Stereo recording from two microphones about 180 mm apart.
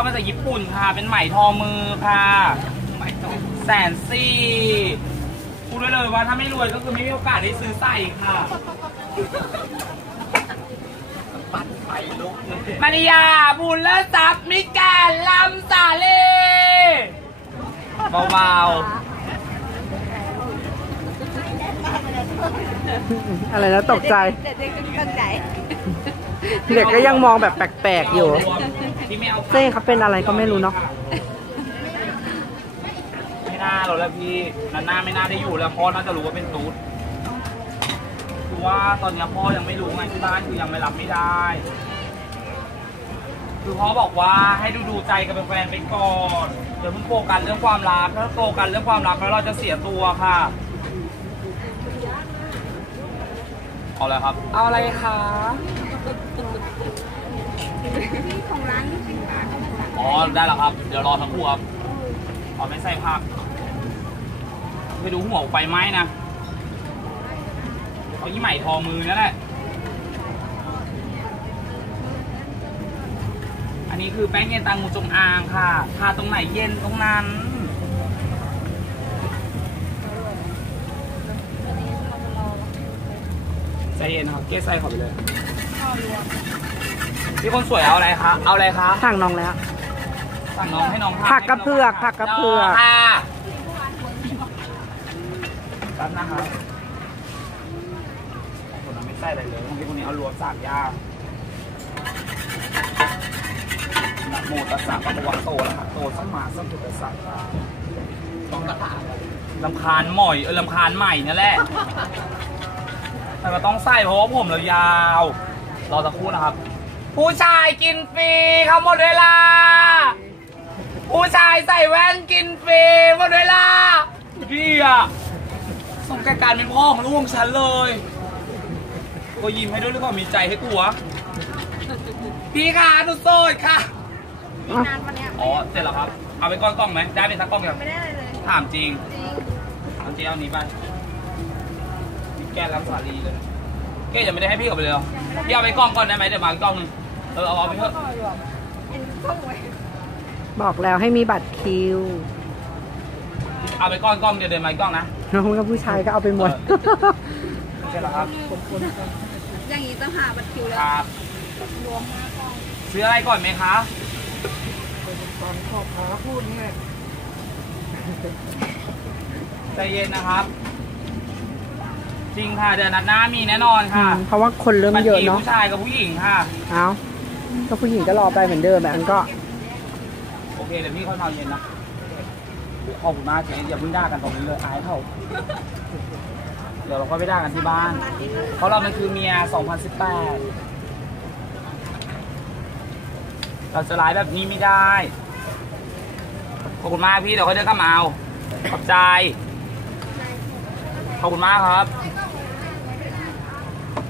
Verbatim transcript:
มาจากญี่ปุ่นค่ะเป็นไหมทอมือค่ะแสนสี่พูดได้เลยว่าถ้าไม่รวยก็คือไม่มีโอกาสได้ซื้อใส่ค่ะปัดไฟลุกมาริยาบุญเลิศทรัพย์มิแกนลำสาลีเบาๆอะไรนะตกใจเด็กก็ตกใจเด็กก็ยังมองแบบแปลกๆอยู่เซ่เขาเป็นอะไรก็ไม่รู้เนาะไม่น่าหรอกแล้วพี่นั่นหน้าไม่น่าได้อยู่แล้วพ่อน่าจะรู้ว่าเป็นตูดคือว่าตอนนี้พ่อยังไม่รู้ไงที่บ้านคือยังไม่รับไม่ได้คือพ่อบอกว่าให้ดูดูใจกับแฟนไปก่อนเดี๋ยวเพิ่งโฟกัสเรื่องความรักถ้าโฟกัสเรื่องความรักแล้วเราจะเสียตัวค่ะเอาอะไรครับเอาอะไรคะของร้านอ๋อได้แล้วครับเดี๋ยวรอทั้งคู่ครับเอาไม่ใส่ผักไปดูหัวไฟไหม้นะเอายี่ใหม่ทอมือนั่นแหละอันนี้คือแป้งเย็นตางูจงอางค่ะทาตรงไหนเย็นตรงนั้นใจเย็นครับเกสไซขอไปเลยพี่คนสวยเอาอะไรคะเอาอะไรคะสั่งน้องแล้วสั่งน้องให้น้องผักกระเพือกผักกระเพือกค่ะรับนะครับคนนั้นไม่ใส่อะไรเลยพี่คนนี้เอารวมสามอย่างนะโมตัสสะปะคะวะโตอะระหะโตสัมมาสัมพุทธัสสะต้องกระถางลำคาญหม่อยเออลำคาญใหม่นั่นแหละแต่ก็ต้องใส่เพราะว่าผมเรายาวรอสักครู่นะครับผู้ชายกินฟรีเขาหมดเวลาผู้ชายใส่แว่นกินฟรีหมดเวลาพี่อะส่งแกการเป็นพ่อของลูกของฉันเลยก็ยิ้มให้ด้วยหรือเปล่ามีใจให้กูวะพี่ค่ะหนูโสดค่ะนานวันนี้อ๋อเสร็จแล้วครับเอาไปก้อนกล้องไหมได้เป็นสักกล้องยังไม่ได้เลยถามจริงจริงเอานี้ไปแก้ล้างสาลีเลยแก้ยังไม่ได้ให้พี่กับไปเลยพี่เอาไปกล้องก่อนได้ไหมเดี๋ยวมากล้องนึงเออเอาเอาไปเถอะบอกแล้วให้มีบัตรคิวเอาไปกล้องกล้องเดี๋ยวเดินมากล้องนะน้องกับผู้ชายก็เอาไปหมดใช่แล้วครับอย่างนี้ต้องหาบัตรคิวแล้วครับซื้ออะไรก่อนไหมคะตอนขอบขาพูดเนี่ยใจเย็นนะครับจริงค่ะเดือนหน้ามีแน่นอนค่ะเพราะว่าคนเริ่มเยอะเนาะผู้ชายกับผู้หญิงค่ะเอาก็ผู้หญิงก็รอไปเหมือนเดิมแบบนั้นก็โอเคเดี๋ยวพี่เขานอนเย็นนะขอบคุณมากเจ๊อย่าเพิ่งด่ากันตรงนี้เลยอายเขาเดี๋ยวเราก็ไปด่ากันที่บ้านเพราะเรามันคือเมียสองพันสิบแปดเราจะไลฟ์แบบนี้ไม่ได้ขอบคุณมากพี่เดี๋ยวเขาเดินเข้ามาเอาขอบใจขอบคุณมากครับ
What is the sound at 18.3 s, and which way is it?
A woman's voice, 10° left (ahead or behind).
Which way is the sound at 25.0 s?
45° left (ahead or behind).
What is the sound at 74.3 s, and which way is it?
Speech, 20° left (ahead or behind).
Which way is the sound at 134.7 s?
5° left (ahead or behind).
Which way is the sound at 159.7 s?
60° left (ahead or behind).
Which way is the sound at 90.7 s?
15° left (ahead or behind).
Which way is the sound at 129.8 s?
30° left (ahead or behind).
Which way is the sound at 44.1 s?
15° left (ahead or behind).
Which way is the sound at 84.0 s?
40° left (ahead or behind).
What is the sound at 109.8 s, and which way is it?
Speech, 20° left (ahead or behind).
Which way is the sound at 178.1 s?
25° left (ahead or behind).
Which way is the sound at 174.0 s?
5° left (ahead or behind).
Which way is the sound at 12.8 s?
10° left (ahead or behind).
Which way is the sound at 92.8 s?
20° left (ahead or behind).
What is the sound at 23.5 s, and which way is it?
Speech, 15° left (ahead or behind).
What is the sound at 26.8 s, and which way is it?
Speech, 10° right (ahead or behind).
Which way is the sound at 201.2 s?
20° left (ahead or behind).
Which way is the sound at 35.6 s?
10° left (ahead or behind).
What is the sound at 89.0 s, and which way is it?
Speech, 10° left (ahead or behind).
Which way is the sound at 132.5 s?
50° left (ahead or behind).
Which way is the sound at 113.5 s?
15° left (ahead or behind).